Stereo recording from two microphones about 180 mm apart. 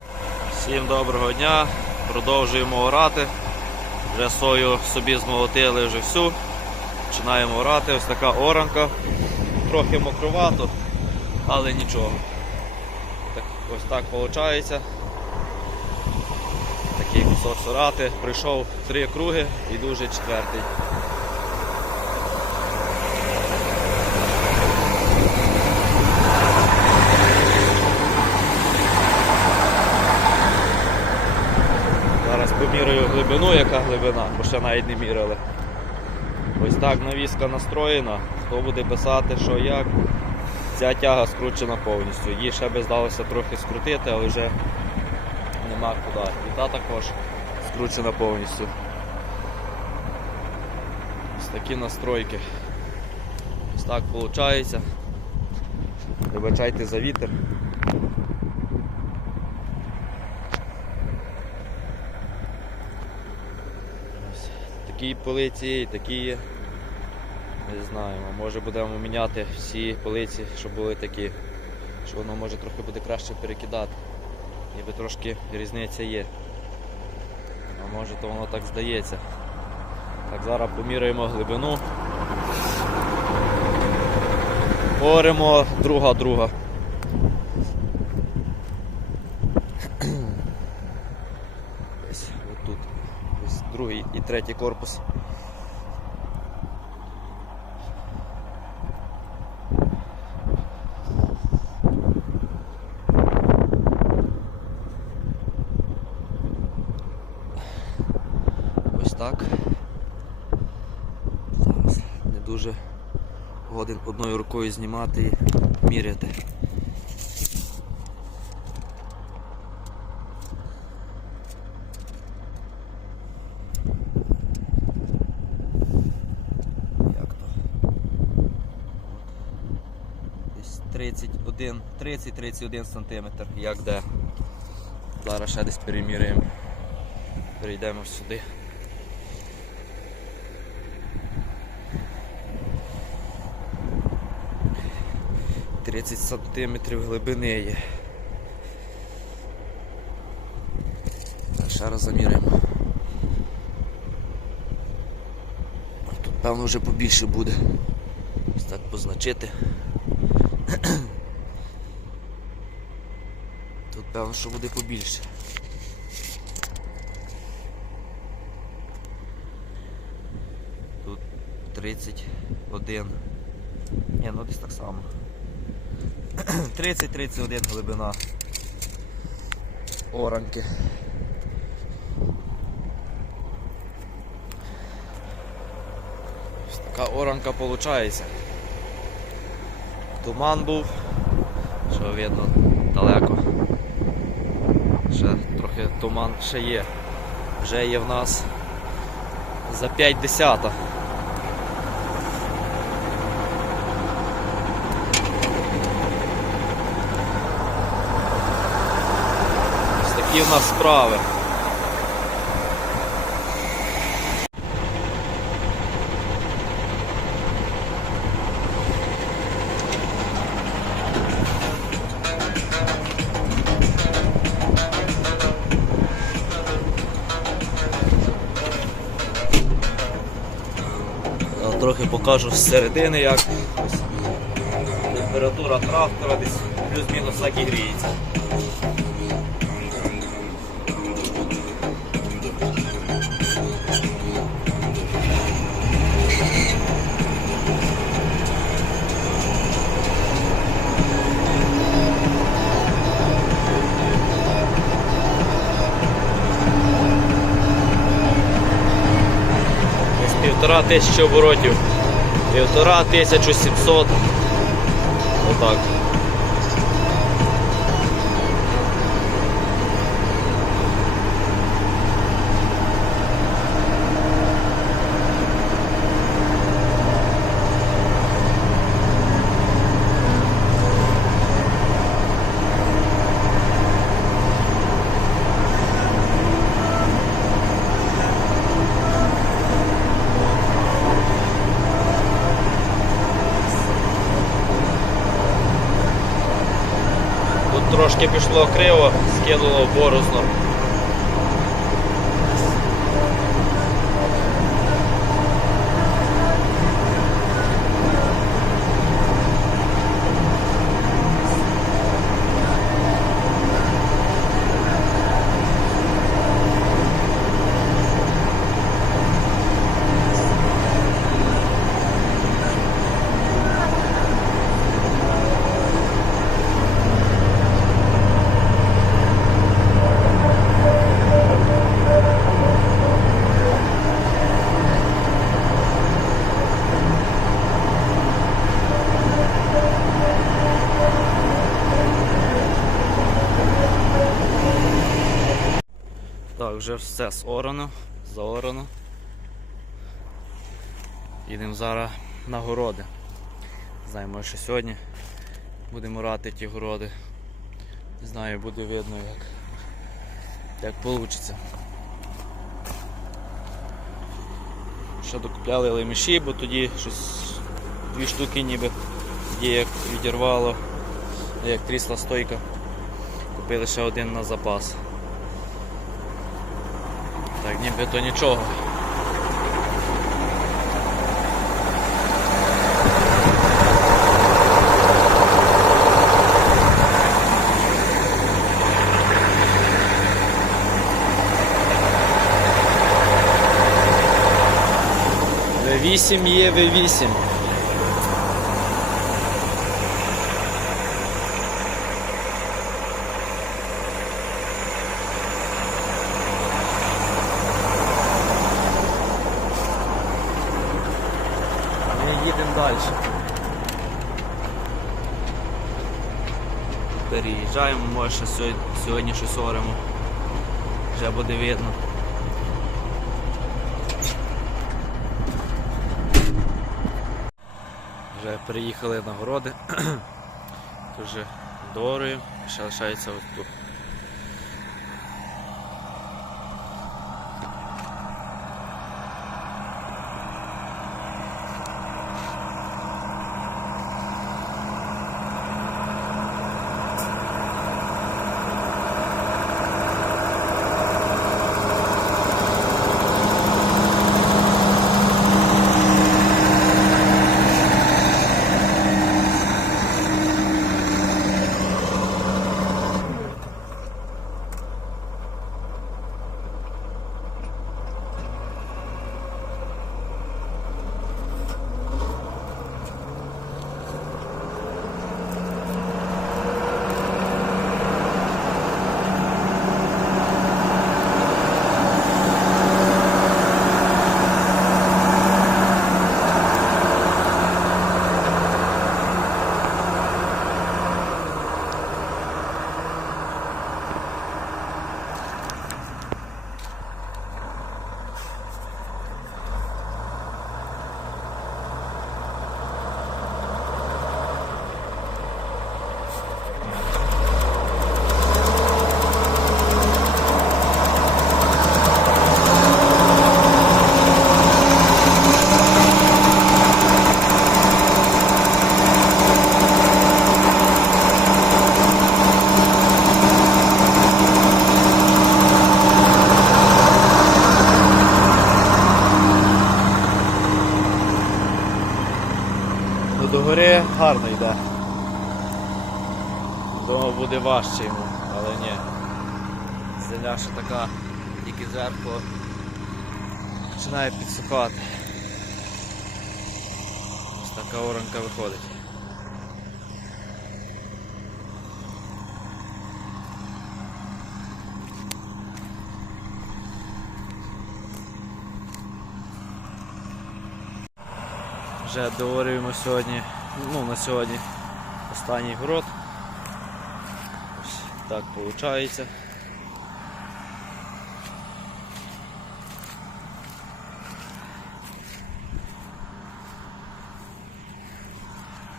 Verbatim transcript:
Всім доброго дня, продовжуємо орати. Вже сою собі змолотили вже всю. Починаємо орати, ось така оранка. Трохи мокровато, але нічого. Так, ось так виходить. Такий кусок орати. Прийшов три круги, йду вже четвертий. Зараз поміряю глибину, яка глибина, бо ще навіть не міряли. Ось так навіска настроєна. Хто буде писати, що як, ця тяга скручена повністю. Їй ще би здалося трохи скрутити, але вже нема куди. І та також скручена повністю. Ось такі настройки. Ось так виходить. Вибачайте за вітер. Такі полиці, такі є. Не знаю, може будемо міняти всі полиці, щоб були такі, що воно може трохи буде краще перекидати. Ніби трошки різниця є. А може то воно так здається. Так, зараз поміряємо глибину. Оремо друга-друга. Ось тут. Ось другий і третій корпус. Так. Зараз не дуже годен одною рукою знімати і міряти. Як то? Десь тридцять один, тридцять тридцять один сантиметр, як де. Зараз ще десь переміряємо. Перейдемо сюди. тридцять сантиметрів глибини є. Ще раз заміряємо. Тут певно вже побільше буде. Ось так позначити. Тут певно, що буде побільше. Тут тридцять один. Ні, ну десь так само. тридцять тридцять один глибина оранки. Ось така оранка виходить. Туман був, що видно далеко. Ще трохи туман ще є. Вже є в нас за п'ять десята. Ось такі в нас справи. Трохи покажу з середини як. Ось температура трактора десь плюс-мінус так і гріється. Півтора тисячі оборотів, півтора тисячі сімсот, отак. Трошки пішло криво, скинуло в борозно. Так, вже все зорано, заорано. Їдемо зараз на городи. Не знаю, може що сьогодні будемо орати ті городи. Не знаю, буде видно як, як вийде. Ще докупляли леміші, бо тоді щось дві штуки ніби як відірвало, як трісла стойка. Купили ще один на запас. Так, ніби то нічого. ве вісім є ве вісім. Їдемо далі. Переїжджаємо, може ще сьогодні, сьогодні щось оремо. Вже буде видно. Вже приїхали на городи. Тут вже доорою, ще лишається ось тут. До гори гарно йде. Думав, буде важче йому, але ні. Земля ще така, тільки зеркало починає підсухати. Ось така оранка виходить. Вже доорюємо сьогодні, ну на сьогодні останній город. Так виходить.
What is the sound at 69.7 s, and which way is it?
Speech, centre (ahead or behind).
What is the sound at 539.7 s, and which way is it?
Vehicle, 10° right (ahead or behind).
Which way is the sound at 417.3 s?
15° right (ahead or behind).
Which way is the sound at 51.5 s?
Centre (ahead or behind).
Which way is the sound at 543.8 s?
15° left (ahead or behind).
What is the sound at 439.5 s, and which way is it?
Vehicle, 10° left (ahead or behind).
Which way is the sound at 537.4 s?
Centre (ahead or behind).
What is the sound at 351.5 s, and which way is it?
Speech, 5° left (ahead or behind).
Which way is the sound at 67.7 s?
10° left (ahead or behind).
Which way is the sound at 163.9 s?
20° left (ahead or behind).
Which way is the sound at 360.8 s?
20° left (ahead or behind).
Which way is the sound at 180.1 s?
20° left (ahead or behind).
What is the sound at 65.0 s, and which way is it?
Speech, centre (ahead or behind).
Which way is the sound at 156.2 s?
15° left (ahead or behind).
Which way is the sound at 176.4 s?
10° left (ahead or behind).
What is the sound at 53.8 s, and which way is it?
Speech, centre (ahead or behind).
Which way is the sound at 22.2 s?
20° left (ahead or behind).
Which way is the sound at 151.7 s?
25° left (ahead or behind).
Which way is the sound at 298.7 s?
Centre (ahead or behind).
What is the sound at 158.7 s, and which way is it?
Speech, centre (ahead or behind).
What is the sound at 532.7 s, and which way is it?
Vehicle, 35° left (ahead or behind).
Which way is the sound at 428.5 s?
Centre (ahead or behind).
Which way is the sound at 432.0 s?
Centre (ahead or behind).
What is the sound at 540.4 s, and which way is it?
Speech, 10° left (ahead or behind).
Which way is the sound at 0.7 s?
Centre (ahead or behind).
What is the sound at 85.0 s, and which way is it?
Speech, 5° left (ahead or behind).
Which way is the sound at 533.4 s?
15° left (ahead or behind).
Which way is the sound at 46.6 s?
5° left (ahead or behind).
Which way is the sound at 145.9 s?
10° left (ahead or behind).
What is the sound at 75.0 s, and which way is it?
Speech, centre (ahead or behind).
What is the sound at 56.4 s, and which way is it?
Speech, 15° left (ahead or behind).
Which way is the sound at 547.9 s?
5° left (ahead or behind).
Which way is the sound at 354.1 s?
10° left (ahead or behind).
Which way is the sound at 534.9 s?
25° left (ahead or behind).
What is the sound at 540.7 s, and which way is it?
Speech, centre (ahead or behind).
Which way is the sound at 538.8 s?
10° left (ahead or behind).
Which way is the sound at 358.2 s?
Centre (ahead or behind).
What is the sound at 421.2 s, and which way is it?
Speech, 5° right (ahead or behind).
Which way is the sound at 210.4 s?
Centre (ahead or behind).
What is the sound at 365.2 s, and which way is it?
Speech, centre (ahead or behind).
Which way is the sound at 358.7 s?
25° left (ahead or behind).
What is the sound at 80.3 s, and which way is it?
Speech, 10° left (ahead or behind).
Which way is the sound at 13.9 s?
Centre (ahead or behind).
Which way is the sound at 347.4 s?
5° left (ahead or behind).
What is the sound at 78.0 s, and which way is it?
Speech, 10° left (ahead or behind).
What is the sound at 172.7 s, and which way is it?
Speech, 5° left (ahead or behind).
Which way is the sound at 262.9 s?
Centre (ahead or behind).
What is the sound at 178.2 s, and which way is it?
Keys jangling, 60° left (ahead or behind).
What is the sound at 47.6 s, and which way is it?
Speech, 20° left (ahead or behind).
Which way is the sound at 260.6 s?
Centre (ahead or behind).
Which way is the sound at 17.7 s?
5° left (ahead or behind).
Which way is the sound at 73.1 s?
Centre (ahead or behind).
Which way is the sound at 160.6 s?
15° left (ahead or behind).